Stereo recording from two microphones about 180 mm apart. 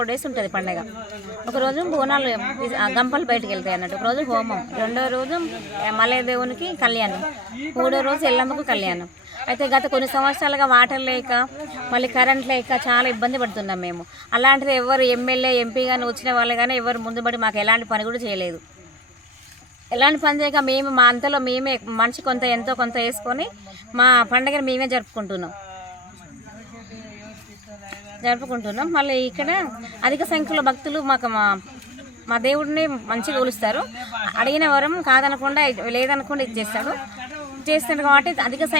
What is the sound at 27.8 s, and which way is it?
Speech, 30° right (ahead or behind).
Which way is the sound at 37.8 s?
30° right (ahead or behind).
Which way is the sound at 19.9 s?
25° right (ahead or behind).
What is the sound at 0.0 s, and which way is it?
A woman's voice, 25° right (ahead or behind).